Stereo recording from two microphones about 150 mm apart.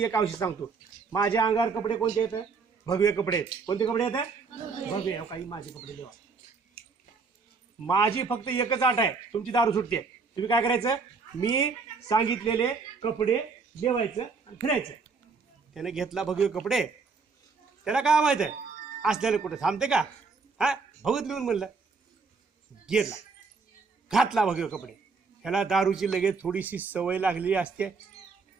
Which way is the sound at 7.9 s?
20° left (ahead or behind).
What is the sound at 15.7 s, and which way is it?
A man's voice, centre (ahead or behind).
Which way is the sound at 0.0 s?
15° left (ahead or behind).